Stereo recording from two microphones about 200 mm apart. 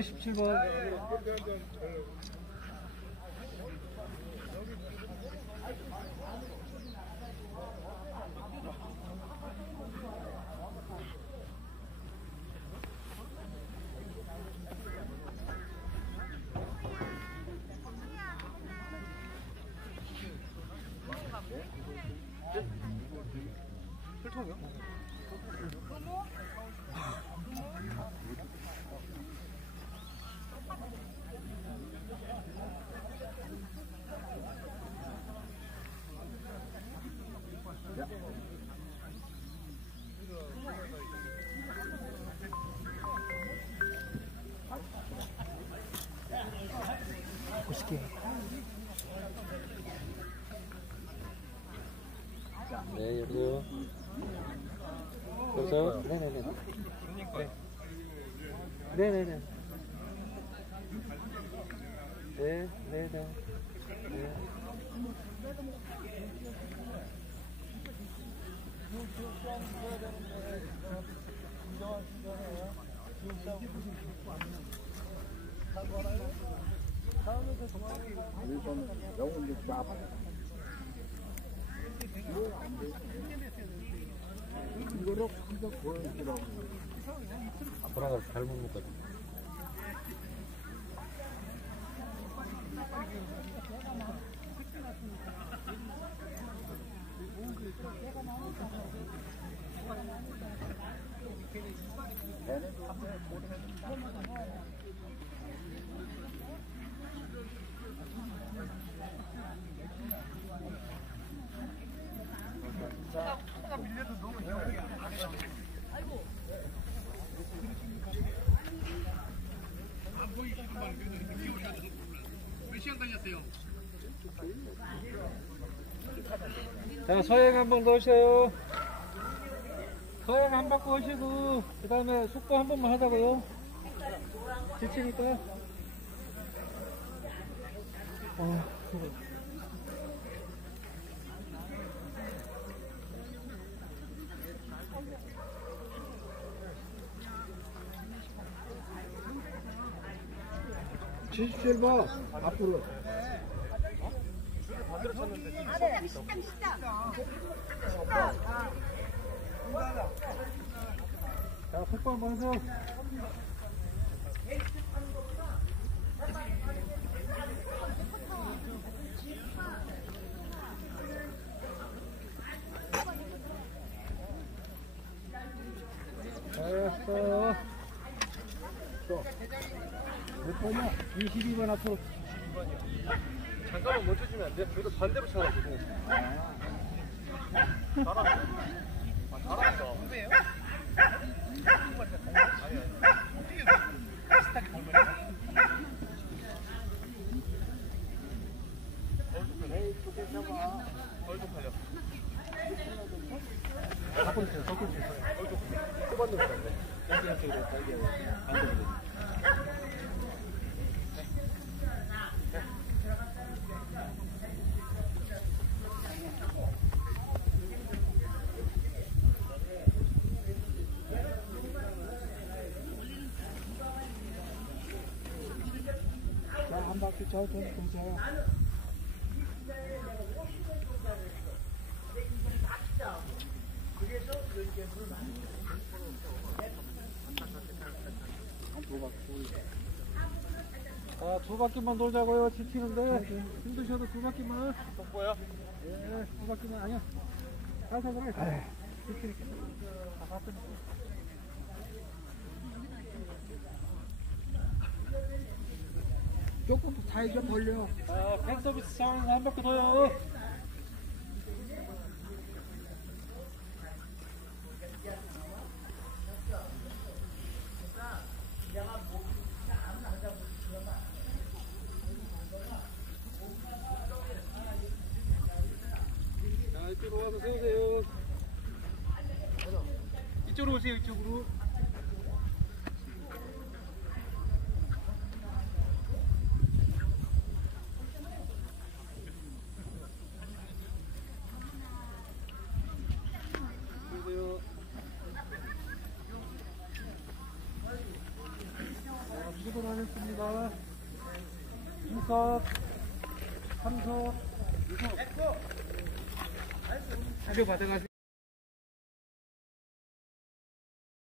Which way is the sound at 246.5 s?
55° right (ahead or behind).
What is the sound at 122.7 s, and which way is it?
Speech, 50° left (ahead or behind).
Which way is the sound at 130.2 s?
25° left (ahead or behind).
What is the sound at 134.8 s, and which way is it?
Speech, 50° left (ahead or behind).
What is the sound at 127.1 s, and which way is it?
Speech, 55° left (ahead or behind).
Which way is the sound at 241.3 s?
30° right (ahead or behind).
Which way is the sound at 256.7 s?
60° left (ahead or behind).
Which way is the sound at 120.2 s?
45° left (ahead or behind).